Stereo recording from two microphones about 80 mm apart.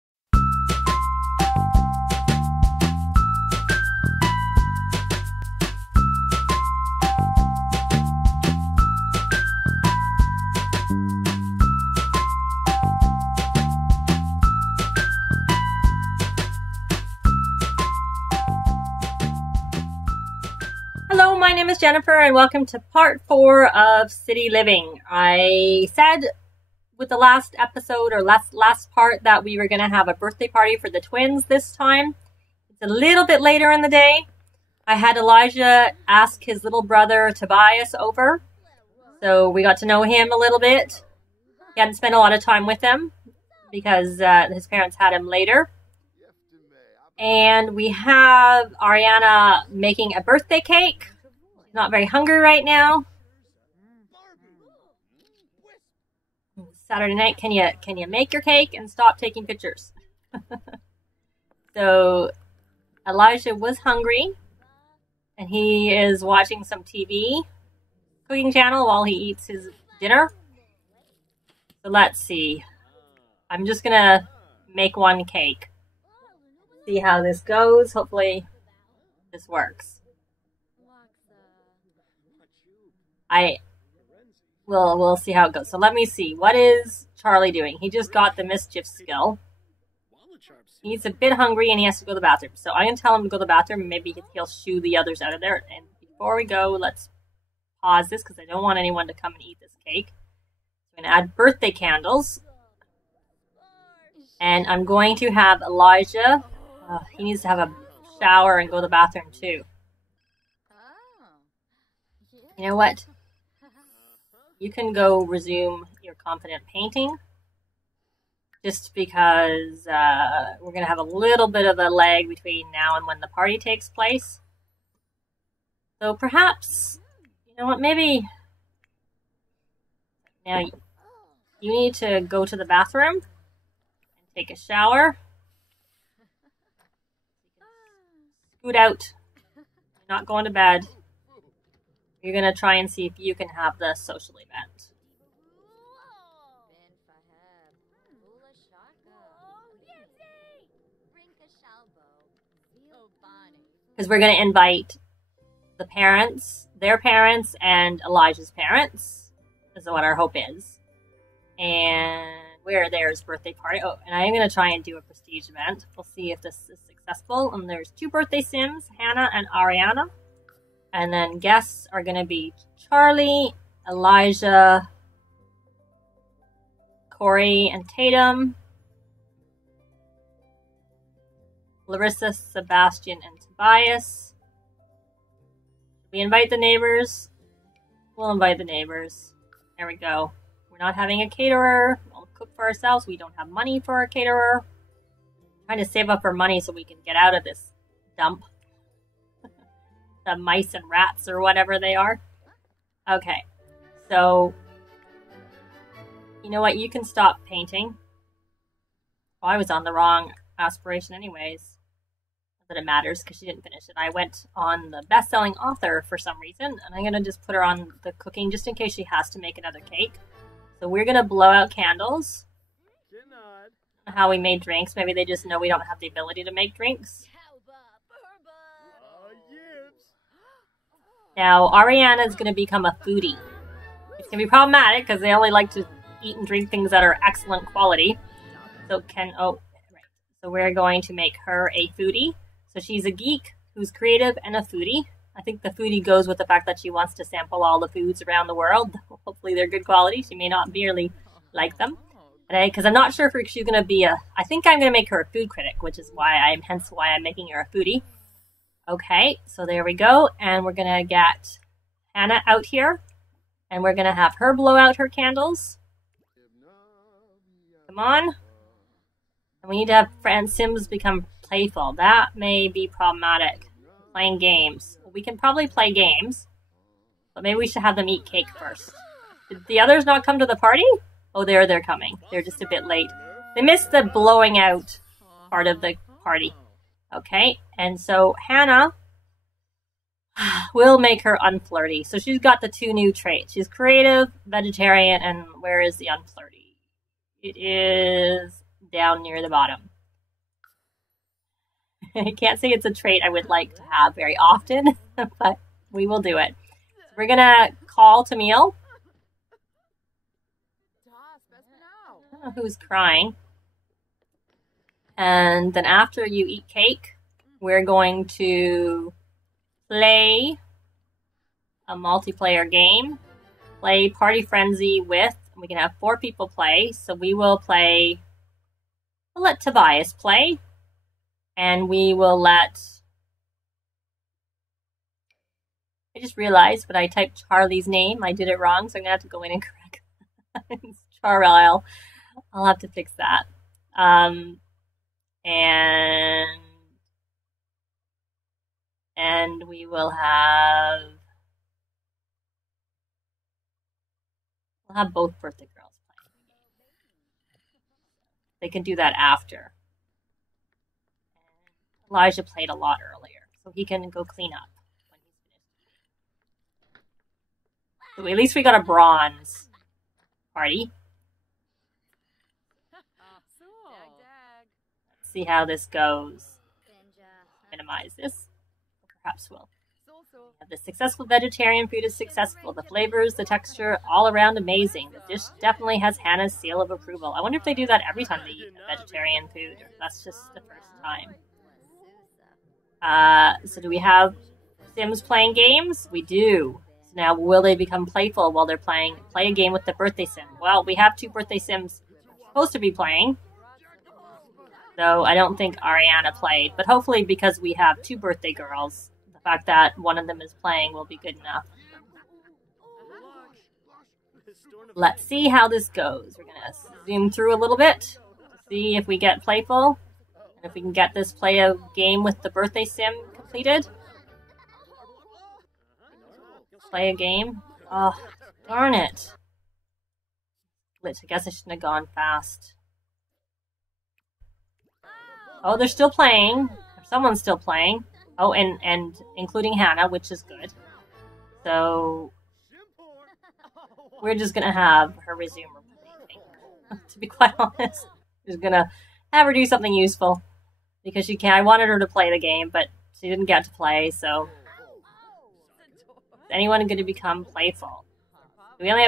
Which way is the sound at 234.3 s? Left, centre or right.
Centre.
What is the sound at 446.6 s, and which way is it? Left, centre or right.
A woman's voice, centre.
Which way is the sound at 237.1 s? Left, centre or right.
Centre.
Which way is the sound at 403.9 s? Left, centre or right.
Centre.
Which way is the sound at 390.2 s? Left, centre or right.
Centre.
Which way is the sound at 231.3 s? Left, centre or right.
Centre.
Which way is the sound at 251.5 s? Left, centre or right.
Centre.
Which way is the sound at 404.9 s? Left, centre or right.
Centre.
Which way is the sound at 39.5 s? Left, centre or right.
Centre.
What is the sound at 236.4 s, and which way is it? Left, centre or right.
A woman's voice, centre.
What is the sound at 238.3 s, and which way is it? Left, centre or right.
Music, centre.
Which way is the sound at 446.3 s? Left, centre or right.
Centre.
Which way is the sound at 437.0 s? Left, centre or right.
Centre.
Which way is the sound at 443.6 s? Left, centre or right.
Centre.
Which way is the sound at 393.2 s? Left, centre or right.
Centre.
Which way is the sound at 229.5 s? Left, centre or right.
Left.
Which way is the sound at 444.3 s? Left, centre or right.
Centre.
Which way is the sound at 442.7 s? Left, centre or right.
Right.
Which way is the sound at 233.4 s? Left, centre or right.
Centre.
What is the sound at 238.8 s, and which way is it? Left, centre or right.
A woman's voice, centre.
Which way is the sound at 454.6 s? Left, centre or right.
Right.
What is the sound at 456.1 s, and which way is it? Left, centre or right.
A woman's voice, centre.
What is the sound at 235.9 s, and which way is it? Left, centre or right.
Music, centre.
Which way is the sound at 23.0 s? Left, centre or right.
Centre.